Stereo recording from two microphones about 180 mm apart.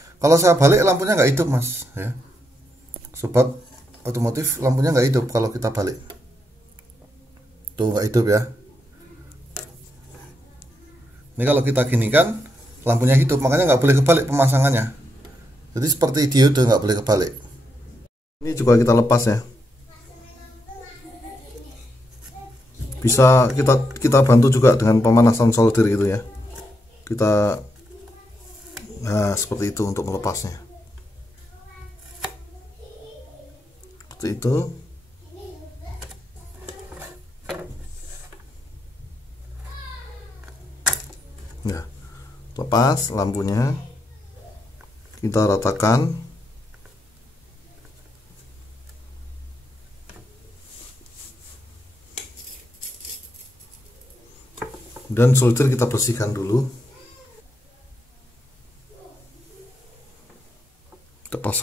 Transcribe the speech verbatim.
Kalau saya balik lampunya nggak hidup mas ya, sobat otomotif, lampunya nggak hidup kalau kita balik. Tuh nggak hidup ya. Ini kalau kita ginikan lampunya hidup, makanya nggak boleh kebalik pemasangannya. Jadi seperti diode nggak boleh kebalik. Ini juga kita lepas ya. Bisa kita kita bantu juga dengan pemanasan solder gitu ya. Kita nah seperti itu untuk melepasnya. Seperti itu. Ya, lepas lampunya. Kita ratakan. Dan solder kita bersihkan dulu. Kita pasang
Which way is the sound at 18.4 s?
15° left (ahead or behind).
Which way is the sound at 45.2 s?
15° left (ahead or behind).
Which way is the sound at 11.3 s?
10° right (ahead or behind).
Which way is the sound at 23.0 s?
15° left (ahead or behind).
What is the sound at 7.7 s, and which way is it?
Speech, 25° right (ahead or behind).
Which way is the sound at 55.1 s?
15° left (ahead or behind).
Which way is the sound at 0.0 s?
15° right (ahead or behind).